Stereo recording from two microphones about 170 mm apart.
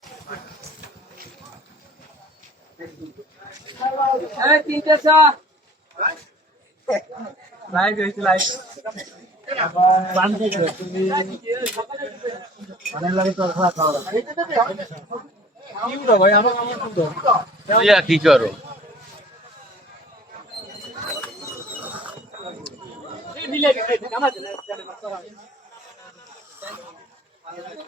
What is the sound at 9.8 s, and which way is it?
A man's voice, 35° left (ahead or behind).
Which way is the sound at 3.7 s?
30° right (ahead or behind).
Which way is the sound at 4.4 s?
20° right (ahead or behind).